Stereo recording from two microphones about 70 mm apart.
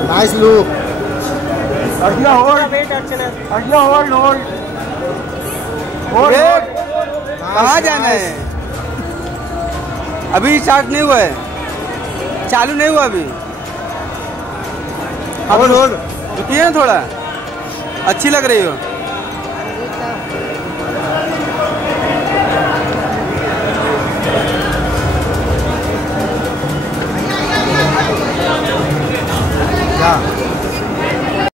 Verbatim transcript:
Nice look. Arjuna, hold. Arjuna, hold, hold. hold, hold. कहाँ जाना है? अभी स्टार्ट नहीं हुआ है, चालू नहीं हुआ अभी। होल्ड होल्ड, रुकिए ना थोड़ा, अच्छी लग रही हो। क्या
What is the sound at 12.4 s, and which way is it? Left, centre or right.
Speech, right.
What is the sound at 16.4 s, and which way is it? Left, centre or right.
Speech, right.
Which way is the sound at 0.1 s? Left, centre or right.
Left.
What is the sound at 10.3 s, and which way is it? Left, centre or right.
A man's voice, right.